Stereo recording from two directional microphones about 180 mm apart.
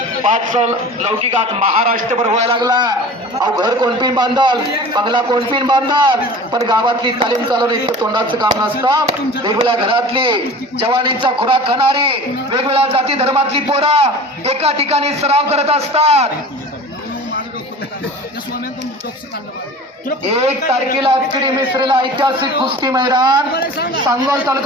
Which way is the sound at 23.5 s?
60° left (ahead or behind).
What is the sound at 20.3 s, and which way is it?
A man's voice, 35° right (ahead or behind).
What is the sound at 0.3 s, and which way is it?
A man's voice, 45° right (ahead or behind).